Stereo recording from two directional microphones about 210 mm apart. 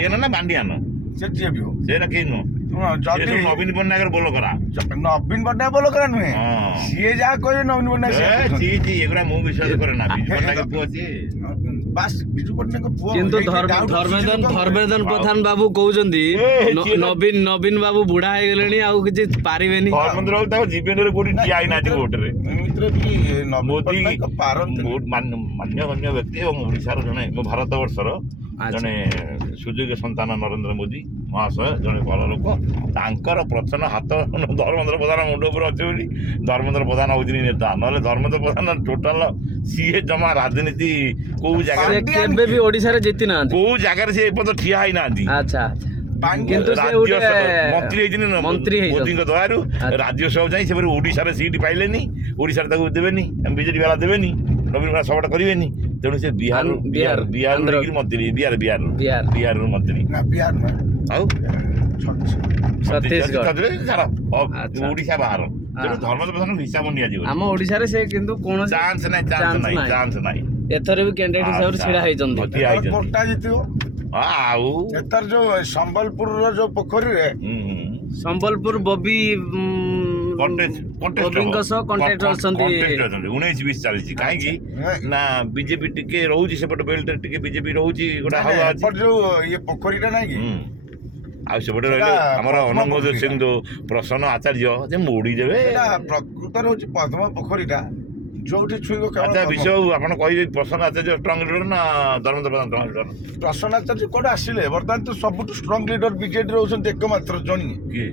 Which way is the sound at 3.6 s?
55° right (ahead or behind).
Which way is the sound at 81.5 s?
10° right (ahead or behind).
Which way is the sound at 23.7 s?
10° right (ahead or behind).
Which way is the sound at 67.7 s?
20° right (ahead or behind).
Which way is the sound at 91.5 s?
60° right (ahead or behind).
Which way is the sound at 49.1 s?
55° right (ahead or behind).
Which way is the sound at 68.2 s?
5° right (ahead or behind).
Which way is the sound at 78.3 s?
5° right (ahead or behind).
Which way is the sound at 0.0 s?
55° right (ahead or behind).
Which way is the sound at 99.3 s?
50° right (ahead or behind).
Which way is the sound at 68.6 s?
50° right (ahead or behind).